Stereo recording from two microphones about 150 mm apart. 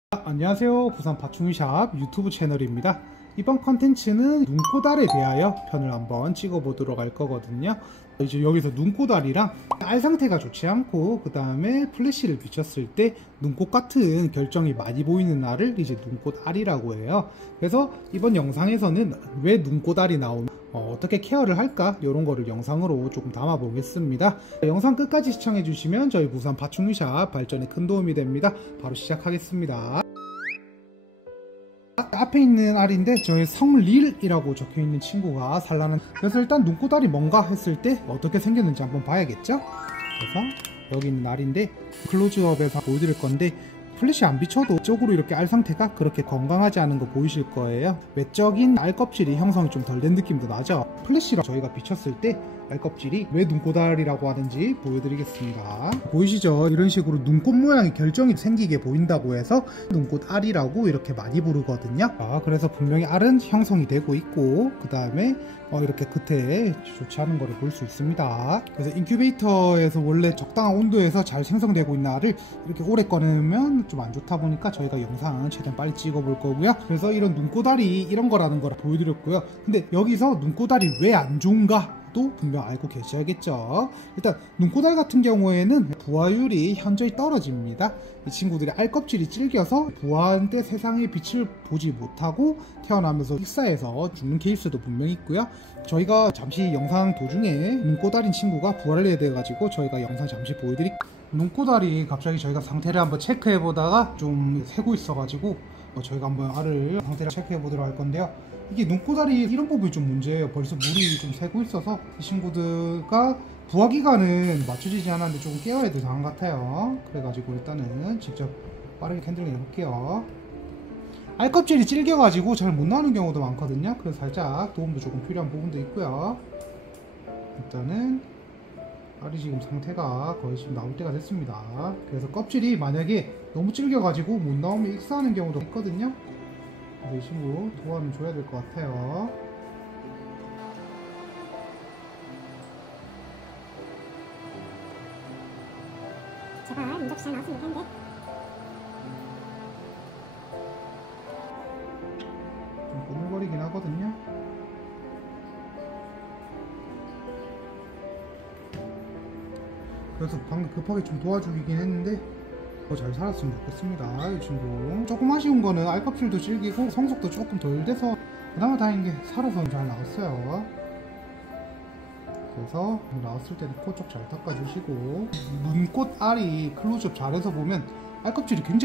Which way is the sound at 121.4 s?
40° right (ahead or behind).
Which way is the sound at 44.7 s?
50° left (ahead or behind).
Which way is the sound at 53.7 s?
60° left (ahead or behind).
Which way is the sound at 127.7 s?
40° right (ahead or behind).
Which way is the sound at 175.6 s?
30° right (ahead or behind).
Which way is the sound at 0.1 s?
45° left (ahead or behind).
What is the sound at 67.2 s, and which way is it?
Speech, 45° left (ahead or behind).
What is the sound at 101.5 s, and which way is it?
A man's voice, 35° right (ahead or behind).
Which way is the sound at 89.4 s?
45° left (ahead or behind).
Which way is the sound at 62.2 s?
55° left (ahead or behind).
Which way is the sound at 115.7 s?
40° right (ahead or behind).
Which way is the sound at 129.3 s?
35° right (ahead or behind).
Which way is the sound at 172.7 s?
30° right (ahead or behind).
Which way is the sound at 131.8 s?
35° right (ahead or behind).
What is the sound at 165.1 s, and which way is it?
Speech, 35° right (ahead or behind).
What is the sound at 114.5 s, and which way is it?
Speech, centre (ahead or behind).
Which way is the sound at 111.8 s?
35° right (ahead or behind).